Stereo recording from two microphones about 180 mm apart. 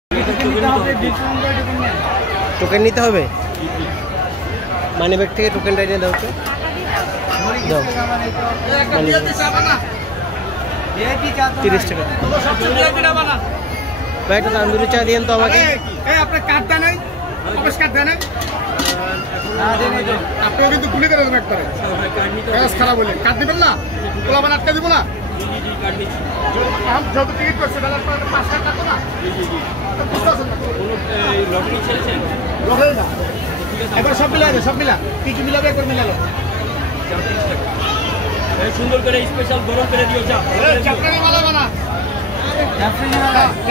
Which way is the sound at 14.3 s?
10° right (ahead or behind).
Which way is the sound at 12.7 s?
35° right (ahead or behind).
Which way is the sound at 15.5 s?
75° right (ahead or behind).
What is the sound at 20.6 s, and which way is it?
A man's voice, 90° right.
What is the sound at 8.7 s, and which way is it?
Speech, 25° left (ahead or behind).